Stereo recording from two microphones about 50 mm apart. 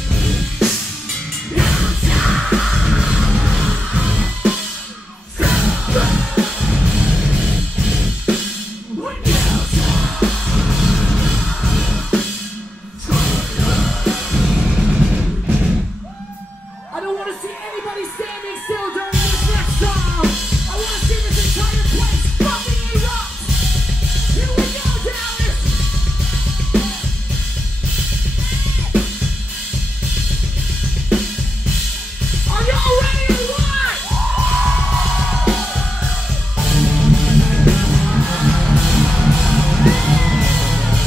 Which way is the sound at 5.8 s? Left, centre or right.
Centre.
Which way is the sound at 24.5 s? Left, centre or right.
Centre.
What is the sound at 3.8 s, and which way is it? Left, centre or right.
Music, right.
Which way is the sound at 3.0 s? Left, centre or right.
Centre.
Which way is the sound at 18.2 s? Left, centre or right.
Centre.